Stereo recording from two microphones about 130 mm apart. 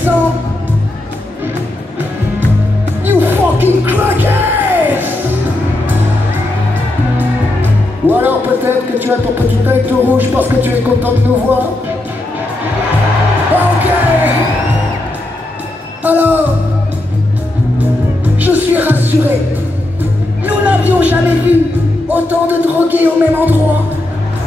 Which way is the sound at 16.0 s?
15° right (ahead or behind).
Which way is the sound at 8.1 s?
15° right (ahead or behind).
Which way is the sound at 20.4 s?
10° right (ahead or behind).